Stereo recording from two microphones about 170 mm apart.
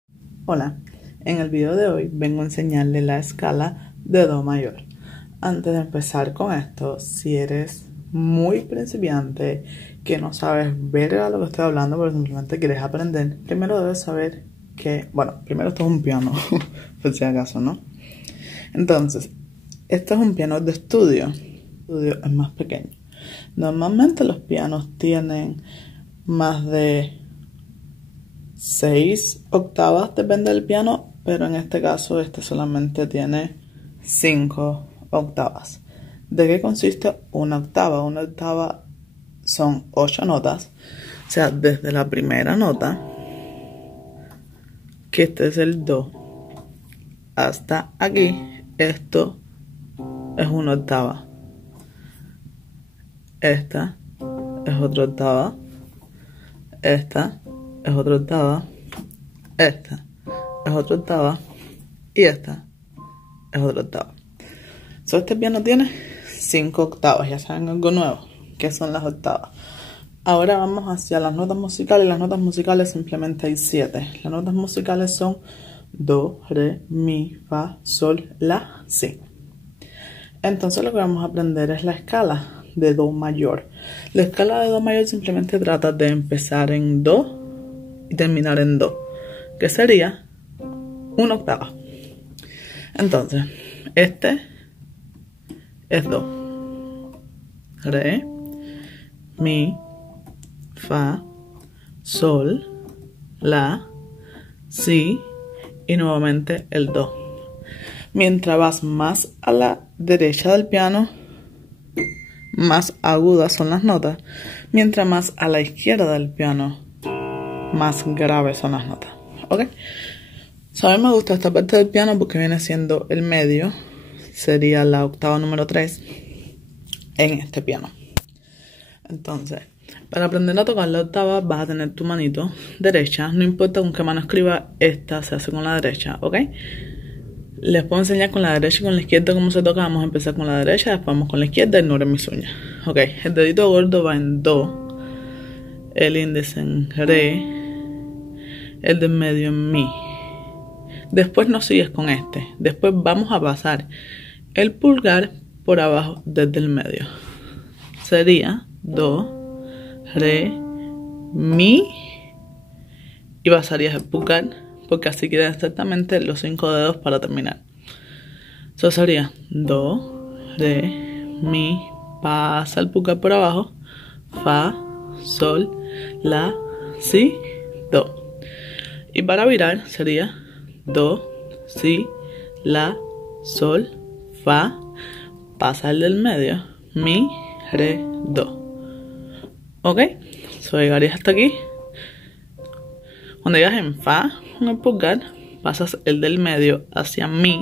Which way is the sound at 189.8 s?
10° left (ahead or behind).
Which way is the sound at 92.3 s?
15° left (ahead or behind).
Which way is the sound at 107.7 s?
5° left (ahead or behind).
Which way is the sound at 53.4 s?
15° left (ahead or behind).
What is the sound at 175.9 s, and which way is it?
Music, 5° left (ahead or behind).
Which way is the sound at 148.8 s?
Centre (ahead or behind).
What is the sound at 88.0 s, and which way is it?
Speech, 15° left (ahead or behind).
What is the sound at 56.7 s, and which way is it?
Speech, 15° left (ahead or behind).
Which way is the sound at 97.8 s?
5° left (ahead or behind).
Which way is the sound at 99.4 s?
5° left (ahead or behind).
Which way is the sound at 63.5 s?
15° left (ahead or behind).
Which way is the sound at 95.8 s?
10° left (ahead or behind).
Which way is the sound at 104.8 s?
5° left (ahead or behind).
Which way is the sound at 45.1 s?
15° left (ahead or behind).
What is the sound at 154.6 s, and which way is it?
Speech, centre (ahead or behind).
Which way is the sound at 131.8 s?
10° left (ahead or behind).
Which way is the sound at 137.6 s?
10° left (ahead or behind).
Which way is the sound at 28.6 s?
30° left (ahead or behind).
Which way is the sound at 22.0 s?
20° left (ahead or behind).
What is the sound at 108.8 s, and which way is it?
Speech, 10° left (ahead or behind).